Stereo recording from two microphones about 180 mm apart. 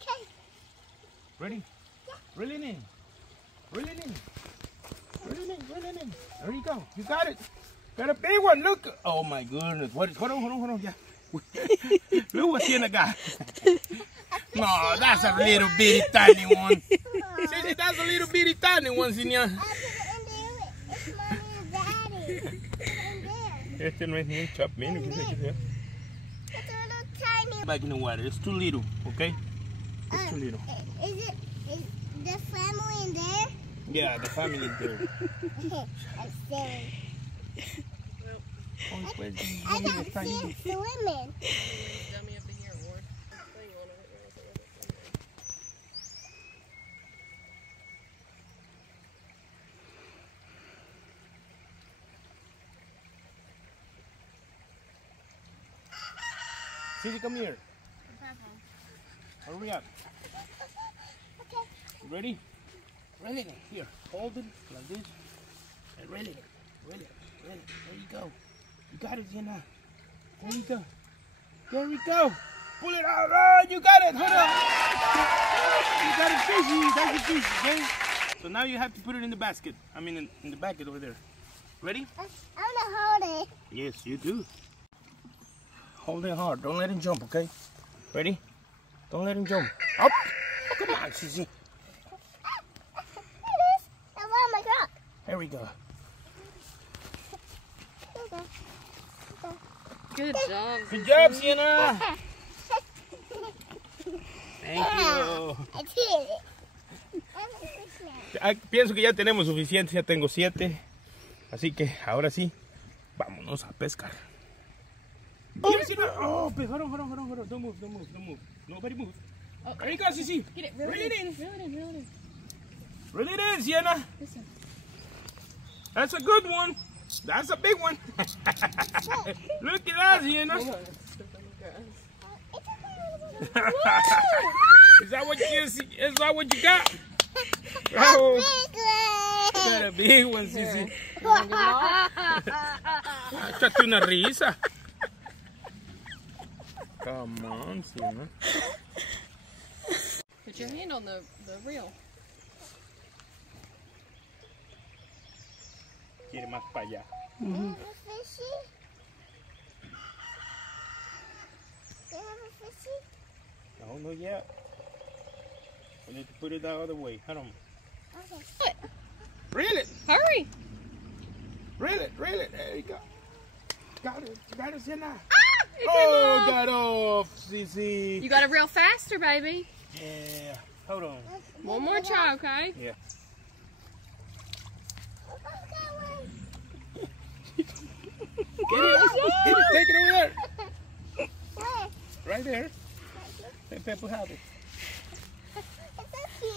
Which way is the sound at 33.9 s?
25° right (ahead or behind).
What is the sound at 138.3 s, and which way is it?
Child singing, 5° right (ahead or behind).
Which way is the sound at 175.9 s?
90° right.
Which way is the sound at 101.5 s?
30° left (ahead or behind).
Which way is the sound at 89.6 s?
80° right.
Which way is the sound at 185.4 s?
25° right (ahead or behind).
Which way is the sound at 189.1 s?
40° right (ahead or behind).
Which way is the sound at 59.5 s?
25° right (ahead or behind).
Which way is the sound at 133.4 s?
10° right (ahead or behind).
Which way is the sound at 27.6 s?
5° right (ahead or behind).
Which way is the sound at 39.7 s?
20° right (ahead or behind).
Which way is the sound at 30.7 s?
75° right (ahead or behind).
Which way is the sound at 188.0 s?
Centre (ahead or behind).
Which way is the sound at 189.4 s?
15° right (ahead or behind).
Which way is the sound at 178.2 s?
90° right.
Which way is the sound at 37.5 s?
Centre (ahead or behind).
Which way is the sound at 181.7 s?
75° right (ahead or behind).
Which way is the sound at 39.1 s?
Centre (ahead or behind).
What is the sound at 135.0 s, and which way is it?
Speech, centre (ahead or behind).